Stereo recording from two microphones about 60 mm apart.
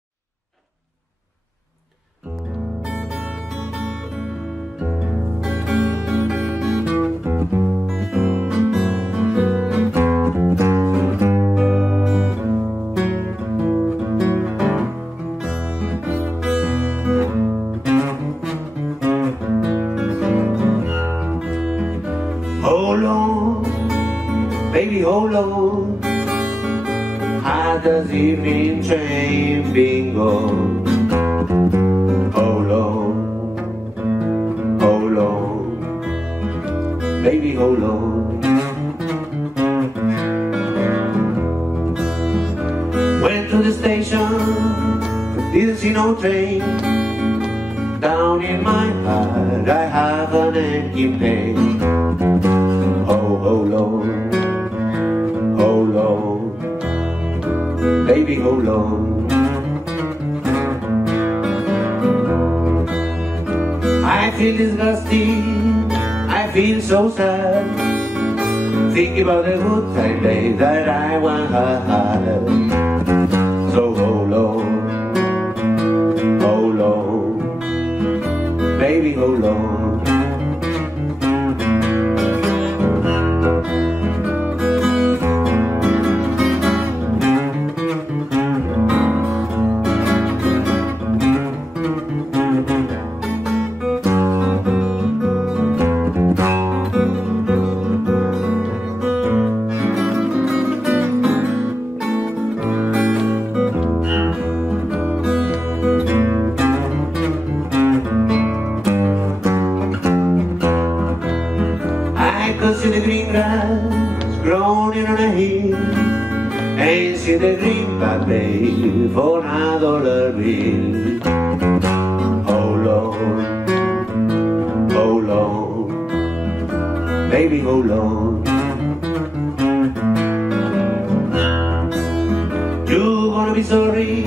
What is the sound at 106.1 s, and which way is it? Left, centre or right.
Music, right.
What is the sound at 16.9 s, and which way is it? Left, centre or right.
Music, centre.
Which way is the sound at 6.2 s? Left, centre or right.
Centre.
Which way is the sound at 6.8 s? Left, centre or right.
Centre.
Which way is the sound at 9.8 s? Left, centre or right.
Right.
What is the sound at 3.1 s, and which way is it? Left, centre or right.
Music, centre.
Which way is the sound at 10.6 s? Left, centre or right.
Right.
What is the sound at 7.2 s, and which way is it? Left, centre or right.
Music, right.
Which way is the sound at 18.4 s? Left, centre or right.
Centre.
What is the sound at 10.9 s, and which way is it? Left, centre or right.
Music, right.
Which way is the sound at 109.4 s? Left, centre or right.
Right.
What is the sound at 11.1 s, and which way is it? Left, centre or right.
Music, right.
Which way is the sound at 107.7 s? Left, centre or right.
Right.